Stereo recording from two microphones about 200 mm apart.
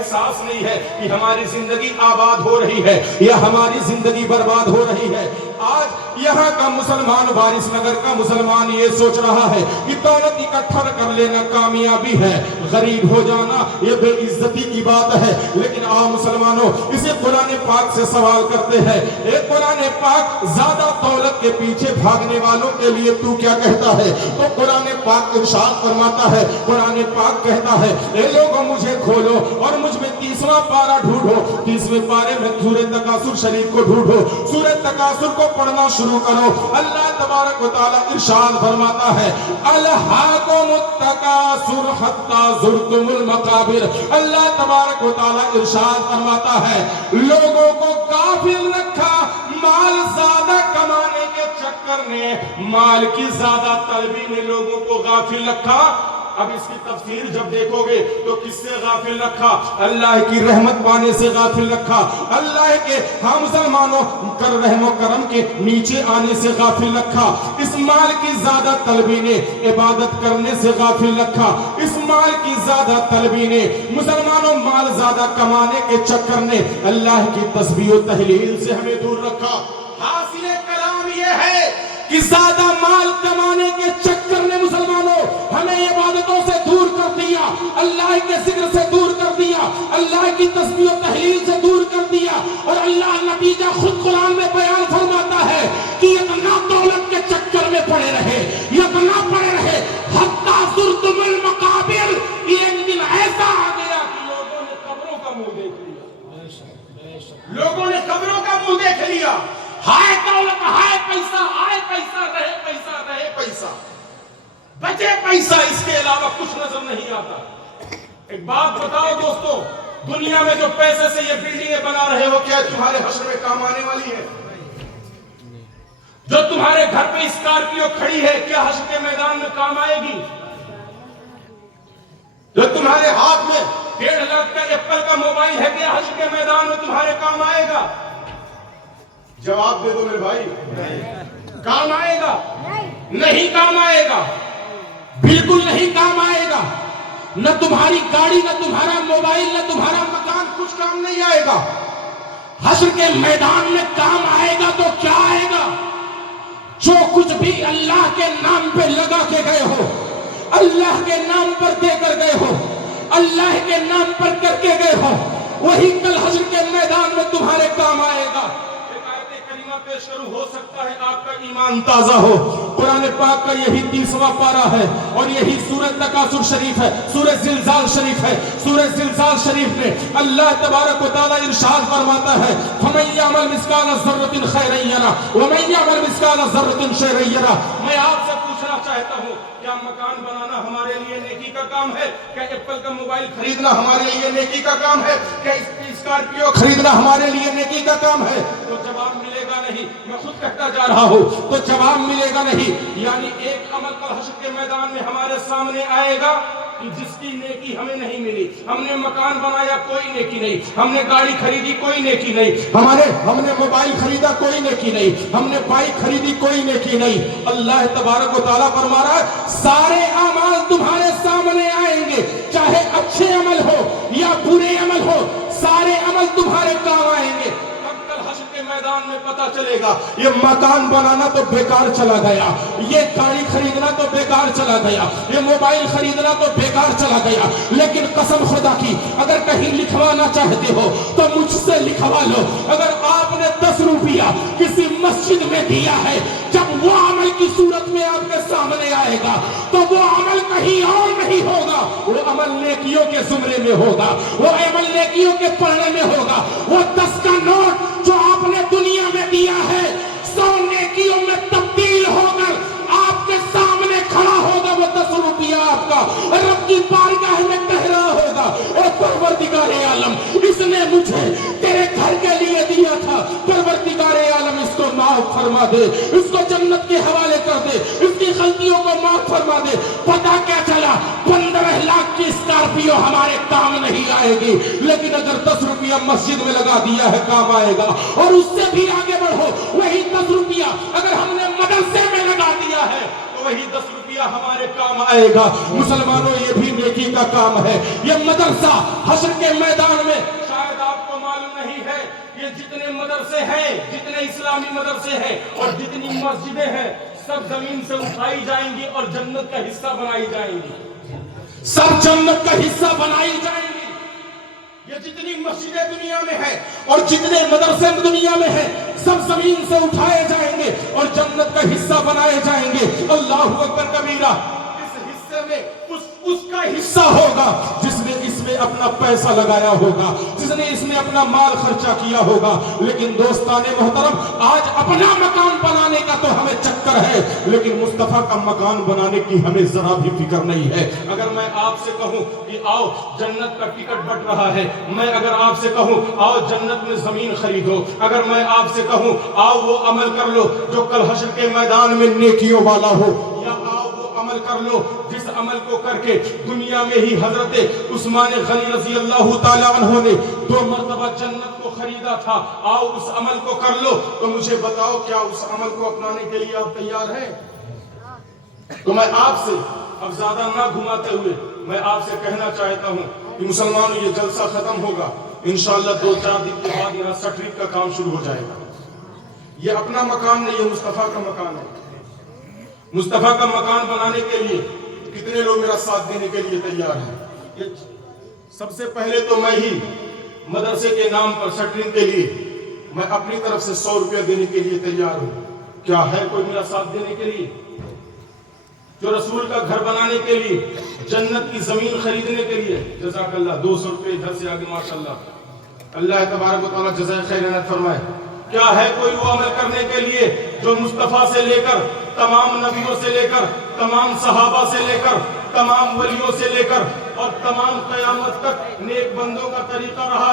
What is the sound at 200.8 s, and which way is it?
A man's voice, 25° right (ahead or behind).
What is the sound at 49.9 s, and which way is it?
Music, 25° right (ahead or behind).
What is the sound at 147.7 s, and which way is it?
Music, 25° right (ahead or behind).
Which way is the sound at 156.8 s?
25° right (ahead or behind).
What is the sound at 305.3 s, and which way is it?
A man's voice, 25° right (ahead or behind).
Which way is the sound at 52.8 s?
25° right (ahead or behind).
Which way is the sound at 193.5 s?
25° right (ahead or behind).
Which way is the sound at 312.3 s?
25° right (ahead or behind).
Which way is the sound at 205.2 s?
25° right (ahead or behind).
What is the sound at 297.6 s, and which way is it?
A man's voice, 25° right (ahead or behind).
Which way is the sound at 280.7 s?
25° right (ahead or behind).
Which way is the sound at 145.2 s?
25° right (ahead or behind).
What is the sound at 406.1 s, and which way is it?
A man's voice, 25° right (ahead or behind).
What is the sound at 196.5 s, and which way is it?
A man's voice, 25° right (ahead or behind).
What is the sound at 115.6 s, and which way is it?
Music, 25° right (ahead or behind).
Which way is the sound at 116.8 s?
25° right (ahead or behind).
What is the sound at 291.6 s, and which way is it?
Music, 25° right (ahead or behind).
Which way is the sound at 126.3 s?
25° right (ahead or behind).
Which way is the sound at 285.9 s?
25° right (ahead or behind).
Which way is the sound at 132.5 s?
25° right (ahead or behind).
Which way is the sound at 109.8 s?
25° right (ahead or behind).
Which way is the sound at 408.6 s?
25° right (ahead or behind).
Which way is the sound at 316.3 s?
25° right (ahead or behind).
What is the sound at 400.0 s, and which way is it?
A man's voice, 25° right (ahead or behind).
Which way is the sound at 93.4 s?
25° right (ahead or behind).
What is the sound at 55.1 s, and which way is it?
A man's voice, 25° right (ahead or behind).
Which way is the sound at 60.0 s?
25° right (ahead or behind).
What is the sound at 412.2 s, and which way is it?
A man's voice, 25° right (ahead or behind).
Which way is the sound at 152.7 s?
25° right (ahead or behind).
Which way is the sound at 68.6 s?
25° right (ahead or behind).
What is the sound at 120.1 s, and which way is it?
A man's voice, 25° right (ahead or behind).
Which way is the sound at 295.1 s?
25° right (ahead or behind).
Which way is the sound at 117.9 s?
40° right (ahead or behind).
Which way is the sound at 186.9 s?
25° right (ahead or behind).